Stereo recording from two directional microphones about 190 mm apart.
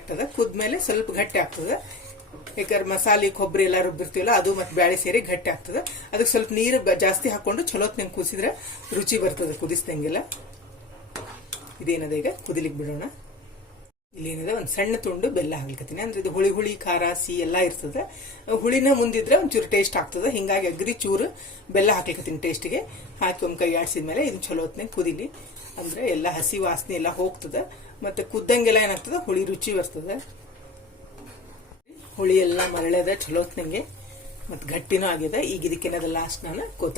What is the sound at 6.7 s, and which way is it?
Speech, 50° left (ahead or behind).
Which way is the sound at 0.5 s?
50° left (ahead or behind).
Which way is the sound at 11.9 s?
50° left (ahead or behind).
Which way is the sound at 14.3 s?
45° left (ahead or behind).